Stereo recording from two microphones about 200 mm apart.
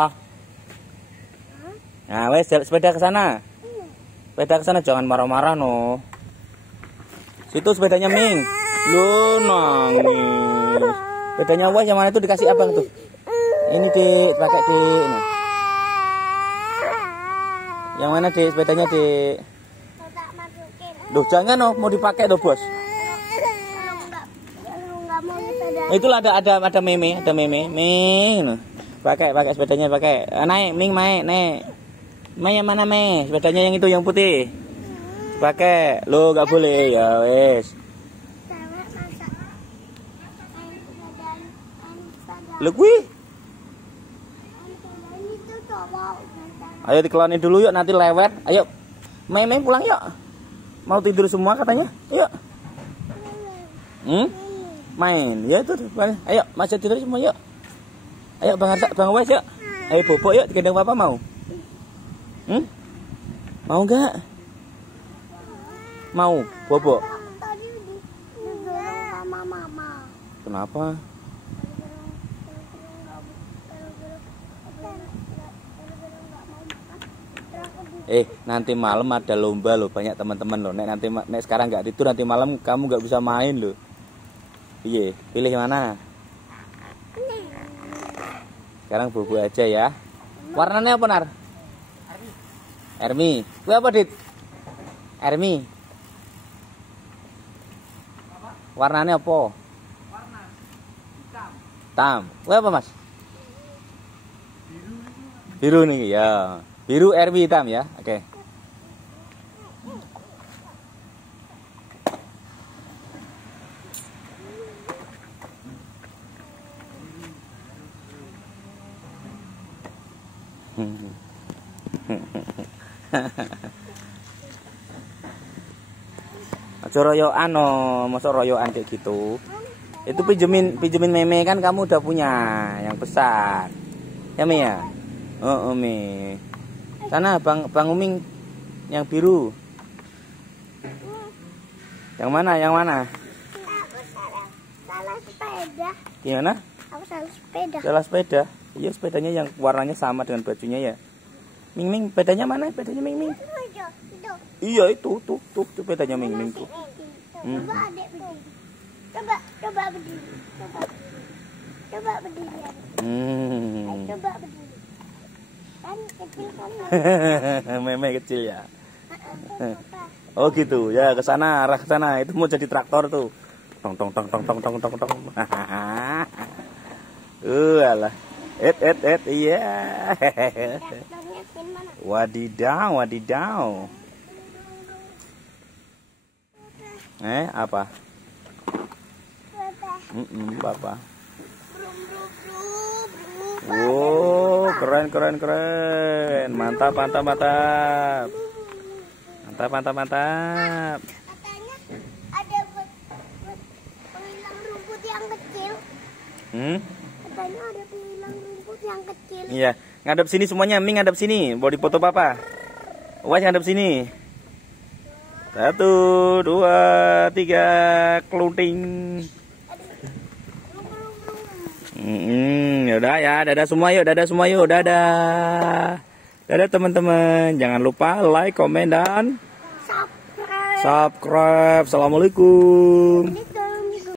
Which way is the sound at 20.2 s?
10° right (ahead or behind).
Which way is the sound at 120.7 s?
20° right (ahead or behind).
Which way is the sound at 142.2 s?
15° right (ahead or behind).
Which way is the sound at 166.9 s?
15° right (ahead or behind).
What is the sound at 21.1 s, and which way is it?
Speech, 20° right (ahead or behind).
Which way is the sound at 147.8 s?
15° right (ahead or behind).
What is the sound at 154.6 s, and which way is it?
Speech, 15° right (ahead or behind).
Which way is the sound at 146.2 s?
15° right (ahead or behind).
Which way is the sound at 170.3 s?
15° right (ahead or behind).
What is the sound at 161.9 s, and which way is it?
Speech, 5° right (ahead or behind).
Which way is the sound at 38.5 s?
45° left (ahead or behind).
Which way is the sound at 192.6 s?
50° right (ahead or behind).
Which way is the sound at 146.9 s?
Centre (ahead or behind).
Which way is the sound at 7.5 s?
15° right (ahead or behind).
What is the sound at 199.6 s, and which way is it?
Livestock, 5° right (ahead or behind).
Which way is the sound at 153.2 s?
Centre (ahead or behind).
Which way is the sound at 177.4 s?
15° right (ahead or behind).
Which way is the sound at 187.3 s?
15° right (ahead or behind).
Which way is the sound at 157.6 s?
50° right (ahead or behind).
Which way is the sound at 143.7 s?
30° right (ahead or behind).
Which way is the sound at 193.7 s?
15° right (ahead or behind).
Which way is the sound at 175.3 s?
15° right (ahead or behind).